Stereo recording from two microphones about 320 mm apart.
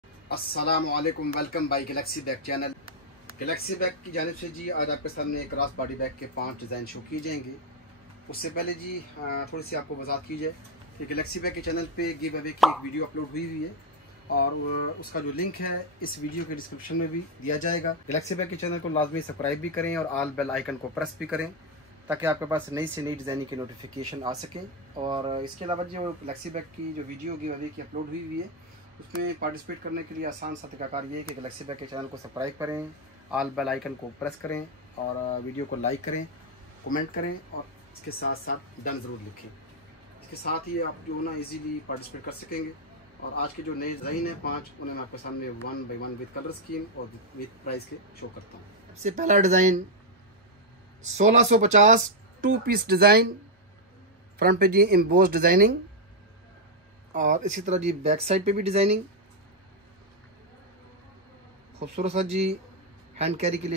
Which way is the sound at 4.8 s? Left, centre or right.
Left.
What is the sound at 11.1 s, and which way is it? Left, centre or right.
Speech, left.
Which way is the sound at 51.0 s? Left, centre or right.
Right.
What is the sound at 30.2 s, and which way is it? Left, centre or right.
Speech, right.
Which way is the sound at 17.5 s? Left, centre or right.
Left.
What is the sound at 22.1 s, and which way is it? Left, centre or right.
Speech, centre.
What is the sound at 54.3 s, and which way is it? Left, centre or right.
Speech, right.